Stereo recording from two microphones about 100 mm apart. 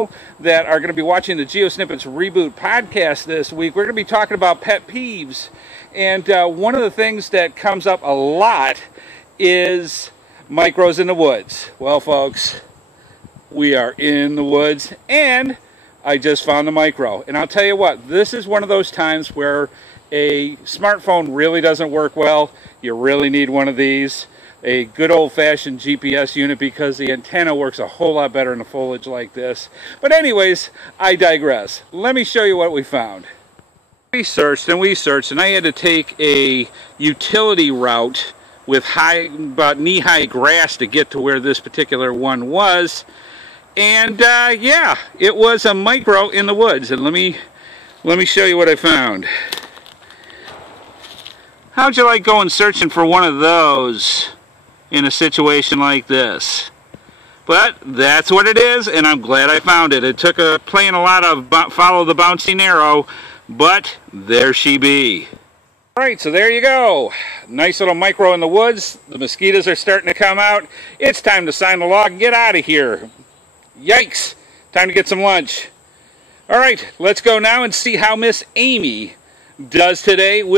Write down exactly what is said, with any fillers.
that are going to be watching the GeoSnippets Reboot podcast this week. We're going to be talking about pet peeves. And uh, one of the things that comes up a lot is micros in the woods. Well, folks, we are in the woods, and I just found the micro. And I'll tell you what, this is one of those times where a smartphone really doesn't work well. You really need one of these, a good old-fashioned G P S unit, because the antenna works a whole lot better in the foliage like this. But anyways, I digress. Let me show you what we found. We searched and we searched, and I had to take a utility route with high, about knee-high grass to get to where this particular one was. And uh, yeah, it was a micro in the woods. And let me let me show you what I found. How'd you like going searching for one of those in a situation like this? But that's what it is, and I'm glad I found it. It took a playing a lot of follow the bouncing arrow, but there she be. Alright, so there you go. Nice little micro in the woods. The mosquitoes are starting to come out. It's time to sign the log and get out of here. Yikes! Time to get some lunch. Alright, let's go now and see how Miss Amy does today.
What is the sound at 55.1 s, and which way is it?
Speech, 25° right (ahead or behind).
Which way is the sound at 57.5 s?
30° right (ahead or behind).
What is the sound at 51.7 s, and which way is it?
Speech, 20° right (ahead or behind).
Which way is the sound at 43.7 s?
55° right (ahead or behind).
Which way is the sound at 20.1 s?
25° right (ahead or behind).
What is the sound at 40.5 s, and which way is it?
Speech, 45° right (ahead or behind).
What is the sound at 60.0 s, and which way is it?
Speech, 40° right (ahead or behind).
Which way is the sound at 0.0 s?
20° right (ahead or behind).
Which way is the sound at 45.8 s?
50° right (ahead or behind).